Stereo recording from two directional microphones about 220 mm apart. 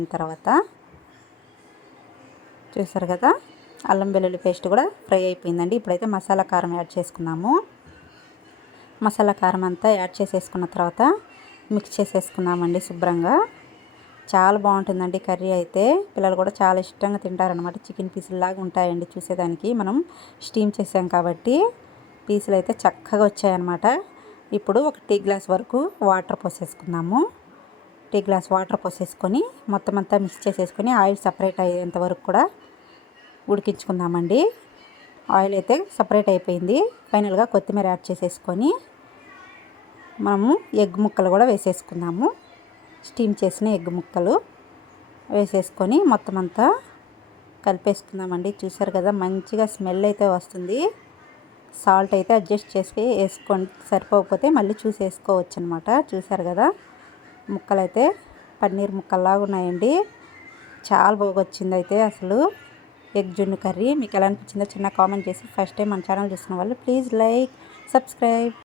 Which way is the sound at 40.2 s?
20° left (ahead or behind).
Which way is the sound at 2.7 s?
25° left (ahead or behind).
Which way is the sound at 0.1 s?
20° left (ahead or behind).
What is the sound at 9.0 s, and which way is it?
A woman's voice, 25° left (ahead or behind).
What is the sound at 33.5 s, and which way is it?
Speech, 25° left (ahead or behind).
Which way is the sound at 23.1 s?
25° left (ahead or behind).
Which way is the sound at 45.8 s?
25° left (ahead or behind).